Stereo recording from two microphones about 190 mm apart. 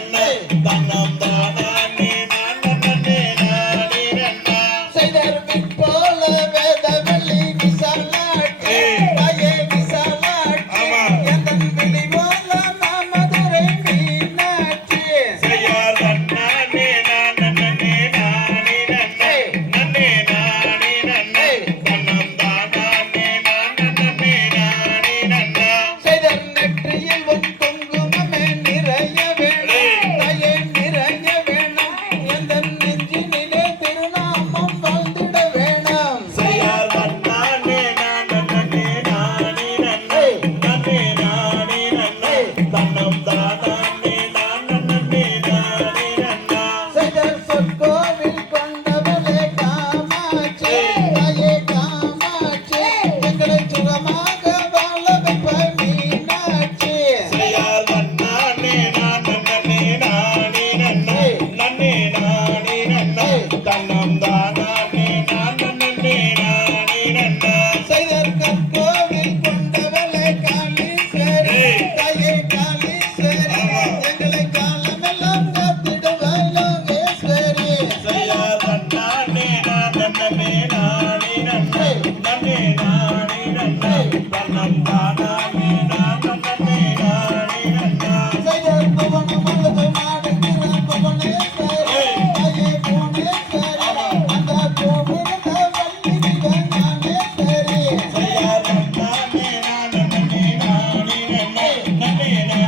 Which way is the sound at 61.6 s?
40° left (ahead or behind).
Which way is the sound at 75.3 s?
35° left (ahead or behind).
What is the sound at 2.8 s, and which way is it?
Music, 45° left (ahead or behind).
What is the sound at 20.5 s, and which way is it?
Music, 50° left (ahead or behind).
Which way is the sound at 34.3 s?
35° left (ahead or behind).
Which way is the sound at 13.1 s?
40° left (ahead or behind).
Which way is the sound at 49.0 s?
15° left (ahead or behind).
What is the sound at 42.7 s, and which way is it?
Music, 15° right (ahead or behind).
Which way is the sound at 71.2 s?
40° left (ahead or behind).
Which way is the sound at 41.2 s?
10° right (ahead or behind).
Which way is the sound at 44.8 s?
15° right (ahead or behind).